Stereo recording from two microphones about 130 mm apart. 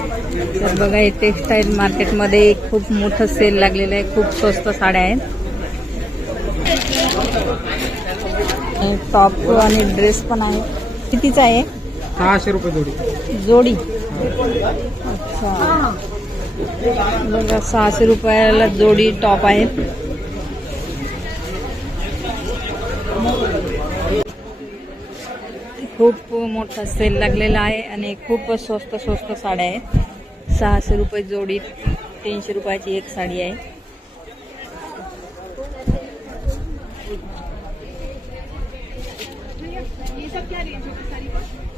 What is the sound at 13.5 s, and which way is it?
A woman's voice, 40° left (ahead or behind).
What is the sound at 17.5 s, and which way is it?
Speech, 5° left (ahead or behind).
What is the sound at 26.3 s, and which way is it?
A woman's voice, 5° left (ahead or behind).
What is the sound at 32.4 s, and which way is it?
A woman's voice, 15° left (ahead or behind).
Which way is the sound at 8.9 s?
20° left (ahead or behind).